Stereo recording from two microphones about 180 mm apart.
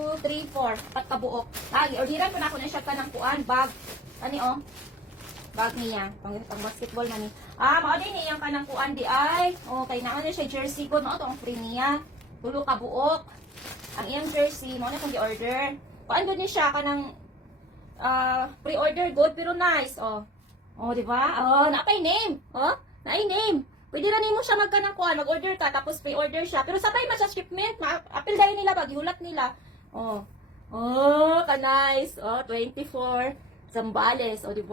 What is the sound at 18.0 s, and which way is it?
A woman's voice, 20° right (ahead or behind).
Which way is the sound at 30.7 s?
25° right (ahead or behind).